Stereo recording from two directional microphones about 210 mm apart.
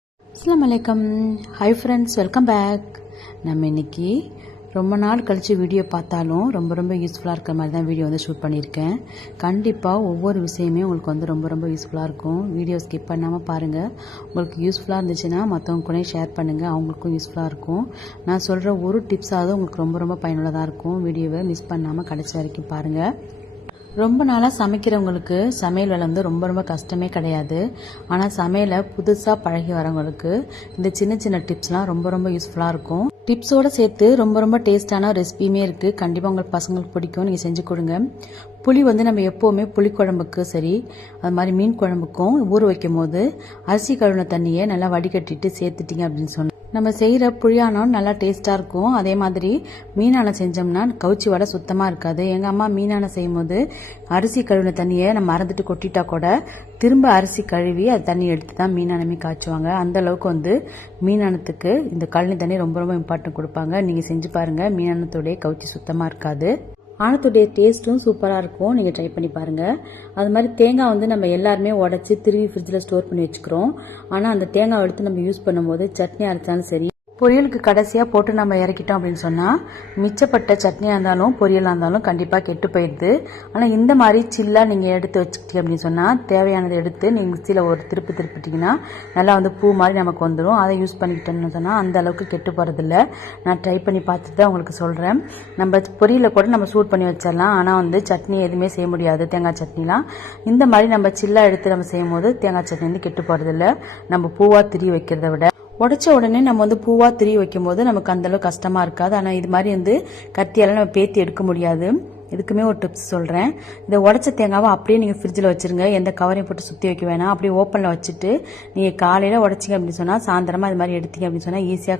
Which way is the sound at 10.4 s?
Centre (ahead or behind).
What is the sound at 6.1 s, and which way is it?
Speech, 15° left (ahead or behind).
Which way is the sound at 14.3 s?
15° left (ahead or behind).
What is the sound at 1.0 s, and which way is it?
Speech, 15° left (ahead or behind).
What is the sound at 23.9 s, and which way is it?
A woman's voice, 25° left (ahead or behind).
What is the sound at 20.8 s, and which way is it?
A woman's voice, 10° left (ahead or behind).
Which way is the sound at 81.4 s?
15° left (ahead or behind).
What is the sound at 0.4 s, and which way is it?
Speech, 25° left (ahead or behind).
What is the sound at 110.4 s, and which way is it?
A woman's voice, 5° left (ahead or behind).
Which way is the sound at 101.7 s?
15° left (ahead or behind).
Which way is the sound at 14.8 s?
Centre (ahead or behind).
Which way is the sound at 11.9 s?
10° left (ahead or behind).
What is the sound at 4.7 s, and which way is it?
Speech, 15° left (ahead or behind).